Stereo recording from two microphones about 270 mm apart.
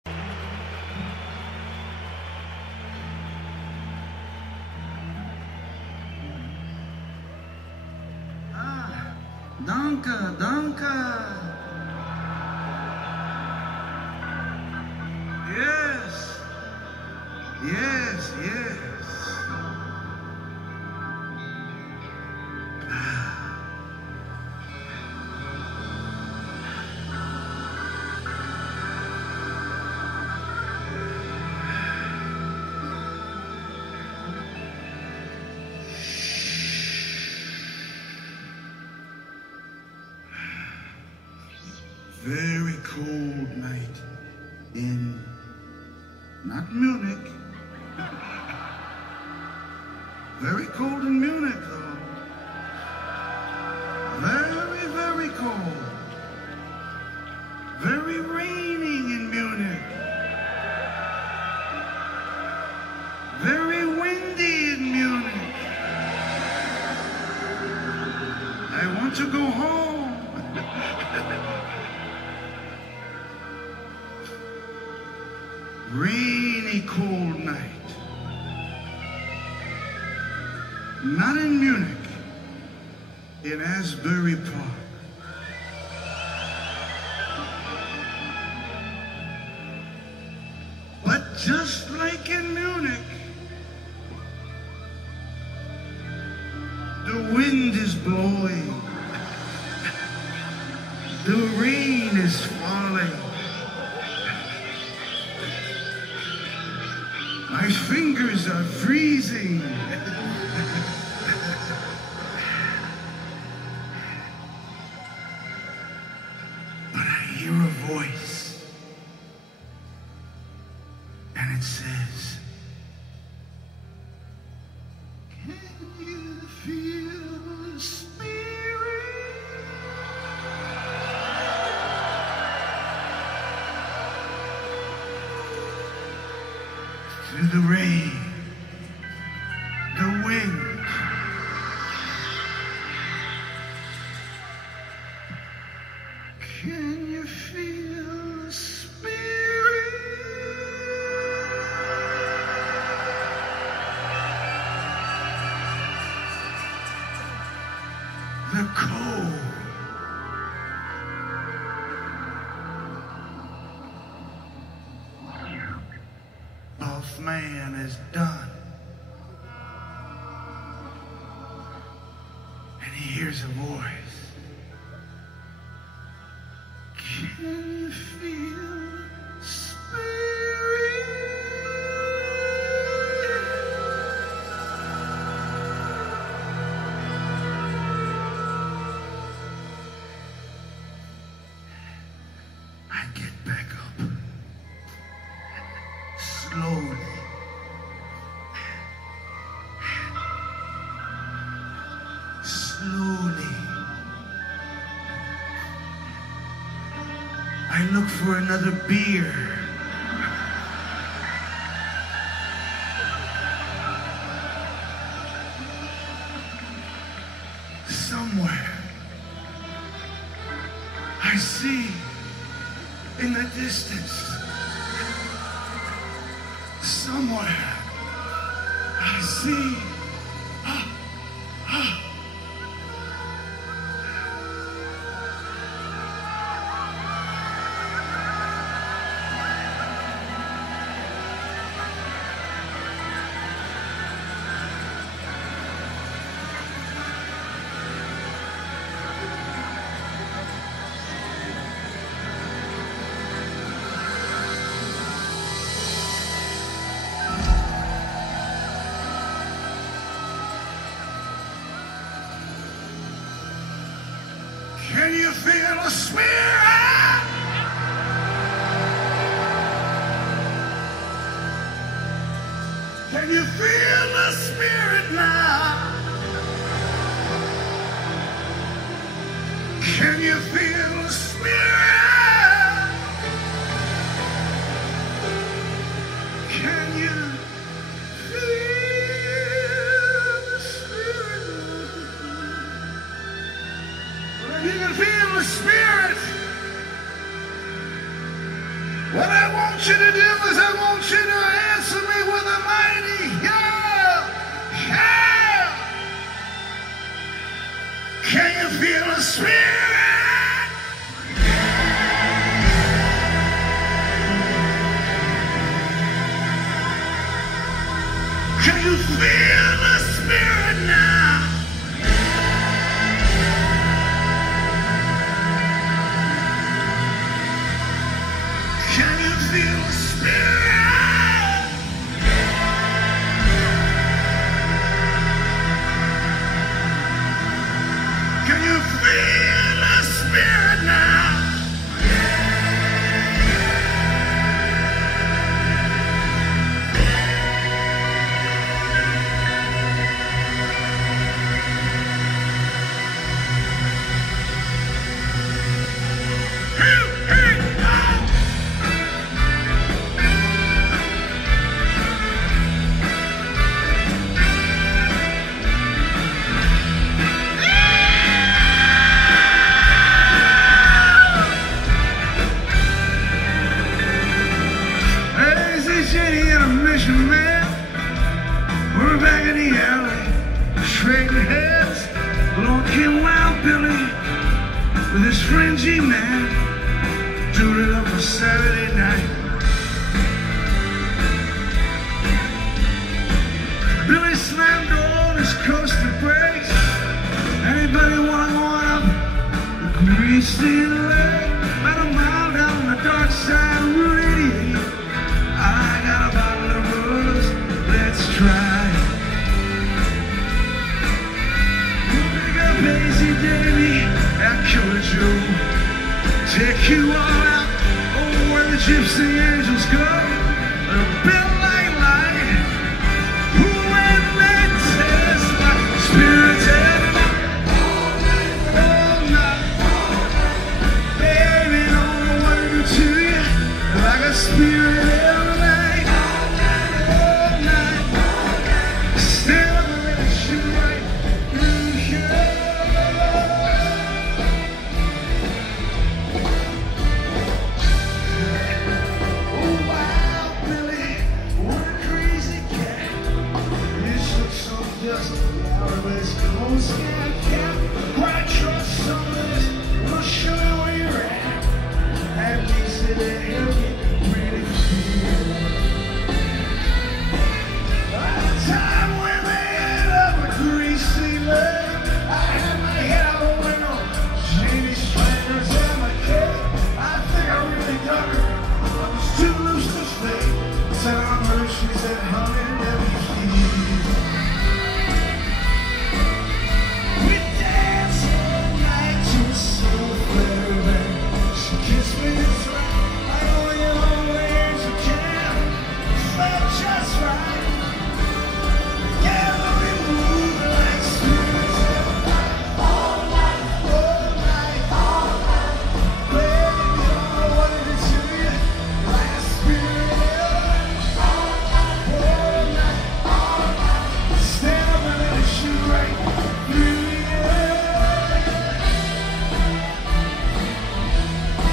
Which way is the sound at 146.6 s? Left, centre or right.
Centre.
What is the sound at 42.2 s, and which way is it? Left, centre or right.
Music, centre.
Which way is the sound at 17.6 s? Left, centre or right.
Centre.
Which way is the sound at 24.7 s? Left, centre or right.
Centre.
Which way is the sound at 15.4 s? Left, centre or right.
Centre.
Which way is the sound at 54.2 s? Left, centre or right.
Centre.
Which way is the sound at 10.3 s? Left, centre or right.
Centre.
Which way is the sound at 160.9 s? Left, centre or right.
Centre.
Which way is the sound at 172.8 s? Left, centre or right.
Centre.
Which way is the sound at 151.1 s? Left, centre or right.
Centre.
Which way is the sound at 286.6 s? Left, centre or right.
Centre.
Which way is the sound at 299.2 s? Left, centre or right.
Centre.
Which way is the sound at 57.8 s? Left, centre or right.
Centre.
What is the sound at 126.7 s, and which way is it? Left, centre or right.
Music, centre.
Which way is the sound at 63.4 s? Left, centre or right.
Centre.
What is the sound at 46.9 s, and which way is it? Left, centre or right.
Speech, centre.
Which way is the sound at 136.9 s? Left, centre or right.
Centre.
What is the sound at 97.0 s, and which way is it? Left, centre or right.
Music, centre.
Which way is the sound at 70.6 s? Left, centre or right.
Centre.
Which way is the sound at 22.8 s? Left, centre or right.
Centre.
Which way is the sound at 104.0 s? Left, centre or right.
Centre.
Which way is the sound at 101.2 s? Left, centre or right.
Centre.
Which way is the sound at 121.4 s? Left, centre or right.
Centre.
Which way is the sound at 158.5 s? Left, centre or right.
Centre.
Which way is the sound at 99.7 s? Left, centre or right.
Centre.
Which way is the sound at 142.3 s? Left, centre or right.
Centre.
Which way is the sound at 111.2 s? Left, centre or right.
Centre.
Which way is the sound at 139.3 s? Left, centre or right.
Centre.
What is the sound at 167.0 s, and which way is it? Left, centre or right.
Speech, centre.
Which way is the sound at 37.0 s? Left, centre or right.
Left.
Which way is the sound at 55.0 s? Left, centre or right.
Centre.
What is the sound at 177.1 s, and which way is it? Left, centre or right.
Music, centre.